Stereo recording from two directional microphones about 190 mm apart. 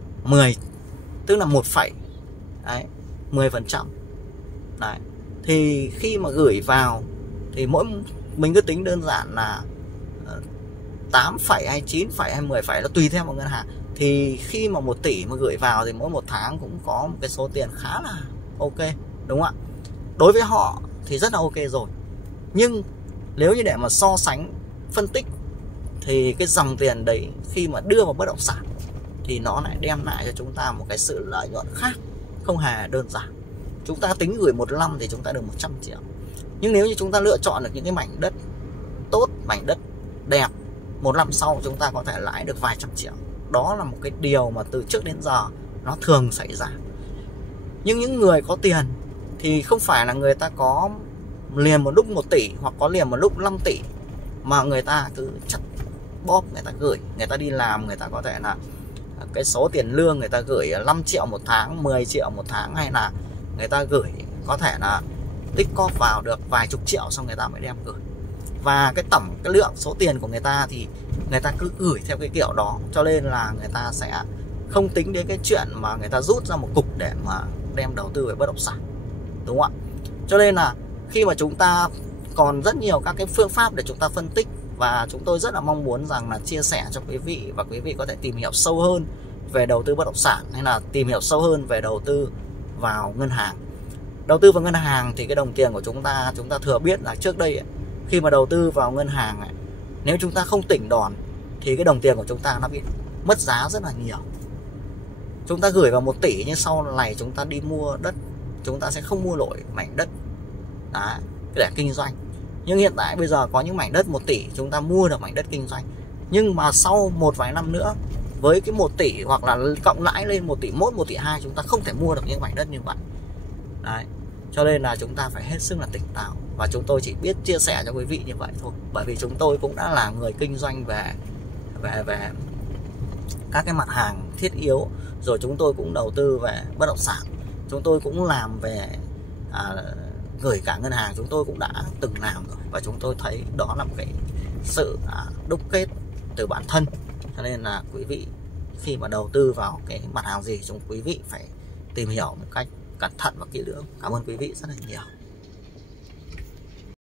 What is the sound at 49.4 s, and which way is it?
Speech, 30° left (ahead or behind).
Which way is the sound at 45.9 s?
35° left (ahead or behind).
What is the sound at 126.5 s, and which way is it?
Speech, 25° left (ahead or behind).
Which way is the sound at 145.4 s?
25° left (ahead or behind).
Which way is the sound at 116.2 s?
30° left (ahead or behind).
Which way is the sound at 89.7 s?
25° left (ahead or behind).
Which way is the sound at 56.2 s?
35° left (ahead or behind).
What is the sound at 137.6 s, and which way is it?
A man's voice, 30° left (ahead or behind).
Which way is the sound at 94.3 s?
20° left (ahead or behind).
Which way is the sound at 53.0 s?
20° left (ahead or behind).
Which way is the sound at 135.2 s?
25° left (ahead or behind).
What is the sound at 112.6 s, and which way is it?
Speech, 30° left (ahead or behind).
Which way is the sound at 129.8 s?
25° left (ahead or behind).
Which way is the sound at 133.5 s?
25° left (ahead or behind).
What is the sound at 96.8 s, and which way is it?
Speech, 25° left (ahead or behind).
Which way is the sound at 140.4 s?
25° left (ahead or behind).